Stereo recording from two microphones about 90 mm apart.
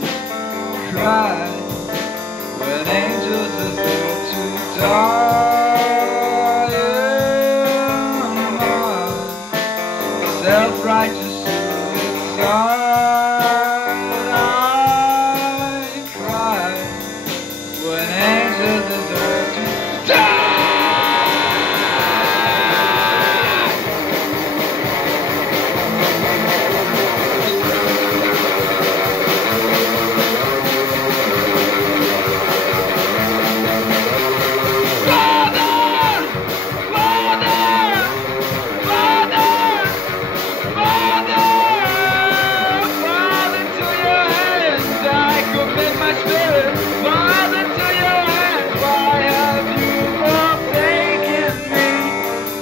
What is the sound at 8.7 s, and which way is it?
Music, 10° right (ahead or behind).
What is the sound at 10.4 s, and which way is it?
Music, 15° right (ahead or behind).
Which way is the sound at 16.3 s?
15° right (ahead or behind).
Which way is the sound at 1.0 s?
15° right (ahead or behind).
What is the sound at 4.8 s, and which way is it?
Music, 15° right (ahead or behind).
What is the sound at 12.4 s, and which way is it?
Music, 15° right (ahead or behind).